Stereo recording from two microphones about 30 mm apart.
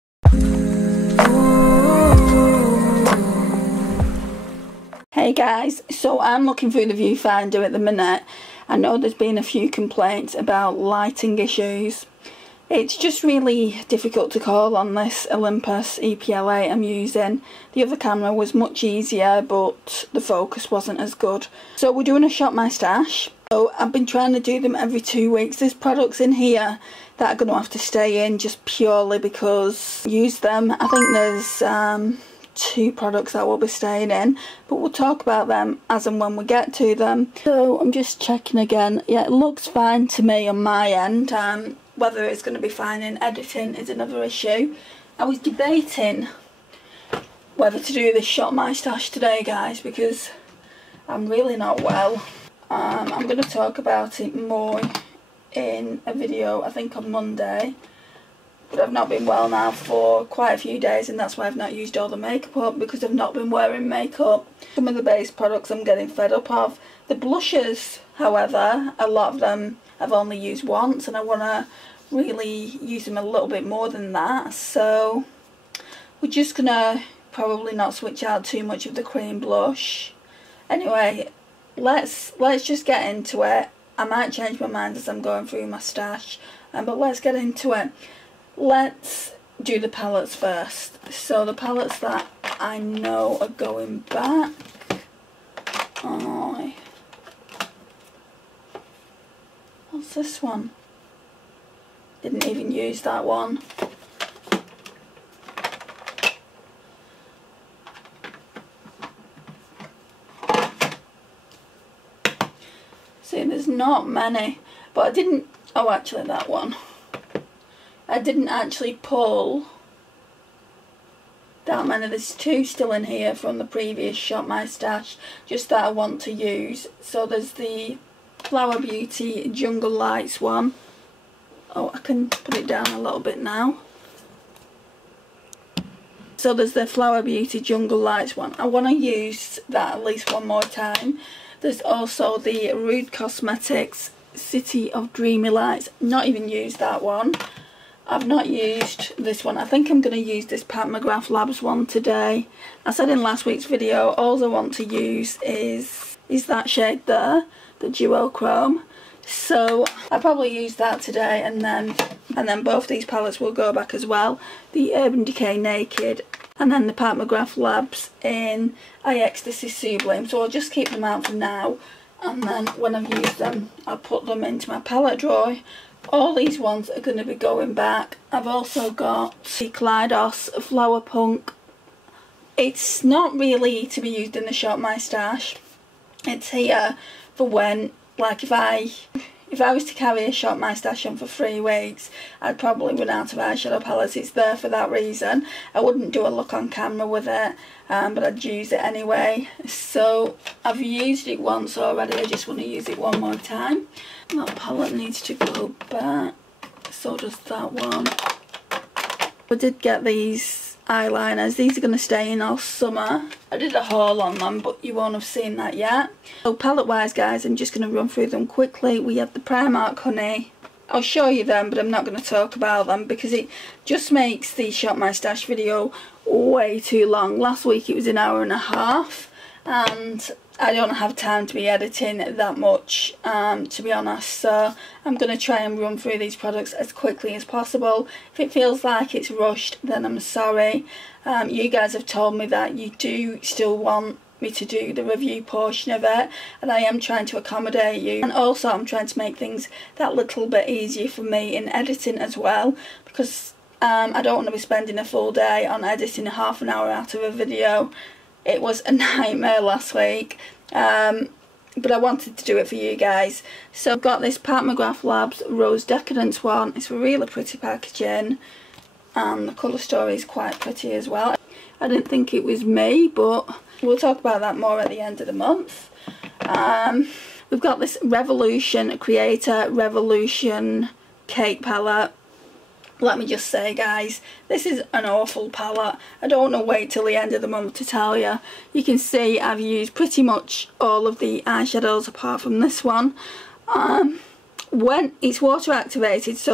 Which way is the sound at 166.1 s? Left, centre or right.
Centre.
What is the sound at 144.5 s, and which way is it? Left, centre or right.
Speech, left.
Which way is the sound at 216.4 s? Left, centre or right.
Left.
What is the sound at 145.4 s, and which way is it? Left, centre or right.
Speech, left.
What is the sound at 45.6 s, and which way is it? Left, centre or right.
Speech, centre.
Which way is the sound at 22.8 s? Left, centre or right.
Left.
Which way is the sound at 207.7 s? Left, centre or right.
Centre.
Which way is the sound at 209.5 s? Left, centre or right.
Left.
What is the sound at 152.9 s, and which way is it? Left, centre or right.
Speech, left.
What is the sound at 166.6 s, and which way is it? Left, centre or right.
Speech, left.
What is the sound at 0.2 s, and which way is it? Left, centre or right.
Music, centre.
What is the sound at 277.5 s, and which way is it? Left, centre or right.
A woman's voice, left.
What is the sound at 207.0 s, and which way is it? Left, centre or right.
Speech, centre.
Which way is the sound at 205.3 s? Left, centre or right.
Centre.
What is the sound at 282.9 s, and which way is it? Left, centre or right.
A woman's voice, centre.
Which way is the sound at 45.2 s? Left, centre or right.
Centre.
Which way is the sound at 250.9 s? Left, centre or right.
Centre.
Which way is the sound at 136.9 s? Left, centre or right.
Left.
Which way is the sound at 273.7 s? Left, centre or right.
Centre.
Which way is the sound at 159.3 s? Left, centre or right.
Centre.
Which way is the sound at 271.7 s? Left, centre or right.
Left.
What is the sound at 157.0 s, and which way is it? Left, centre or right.
Speech, left.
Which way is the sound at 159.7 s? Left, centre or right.
Centre.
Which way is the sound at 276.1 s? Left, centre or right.
Centre.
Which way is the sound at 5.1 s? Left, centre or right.
Left.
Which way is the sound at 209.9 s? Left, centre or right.
Left.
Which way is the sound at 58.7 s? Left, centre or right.
Centre.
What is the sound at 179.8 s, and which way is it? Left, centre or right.
Speech, left.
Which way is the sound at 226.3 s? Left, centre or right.
Left.